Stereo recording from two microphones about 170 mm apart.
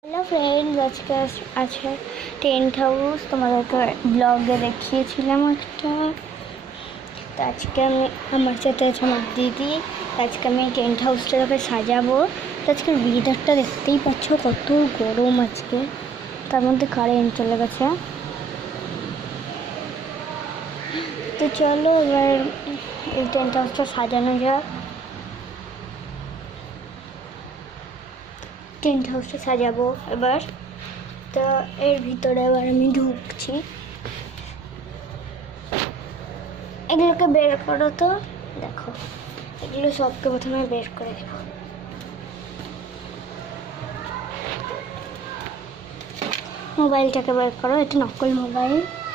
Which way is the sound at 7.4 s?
45° left (ahead or behind).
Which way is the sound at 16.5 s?
10° left (ahead or behind).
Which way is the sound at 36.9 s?
50° left (ahead or behind).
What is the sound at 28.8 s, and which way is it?
A woman's voice, 50° left (ahead or behind).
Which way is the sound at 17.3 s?
10° left (ahead or behind).